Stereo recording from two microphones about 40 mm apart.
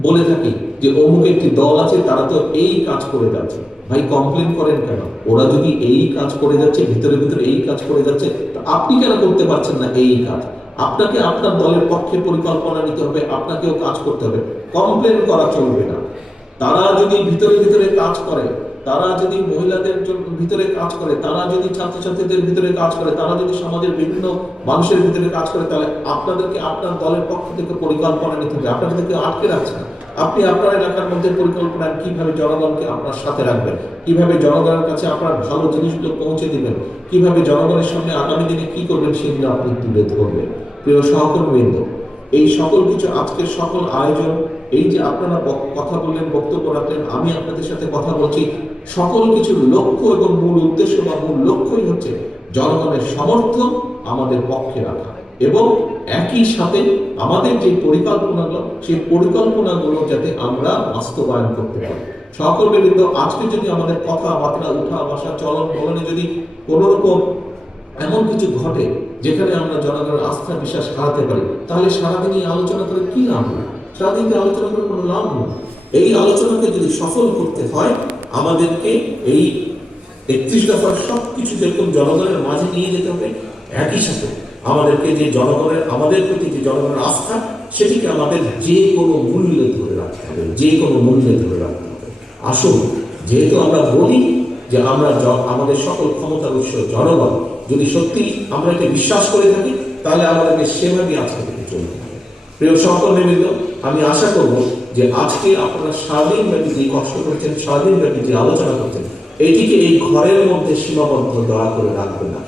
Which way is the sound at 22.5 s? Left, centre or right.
Left.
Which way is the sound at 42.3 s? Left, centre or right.
Left.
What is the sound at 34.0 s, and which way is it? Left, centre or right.
A man's voice, left.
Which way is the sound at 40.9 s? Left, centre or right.
Left.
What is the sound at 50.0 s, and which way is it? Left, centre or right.
A man's voice, left.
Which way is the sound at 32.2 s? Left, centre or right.
Left.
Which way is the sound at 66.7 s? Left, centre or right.
Left.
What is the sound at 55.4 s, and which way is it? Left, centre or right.
A man's voice, left.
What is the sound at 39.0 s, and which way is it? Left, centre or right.
A man's voice, centre.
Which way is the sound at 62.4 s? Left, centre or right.
Left.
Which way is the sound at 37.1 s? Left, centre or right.
Left.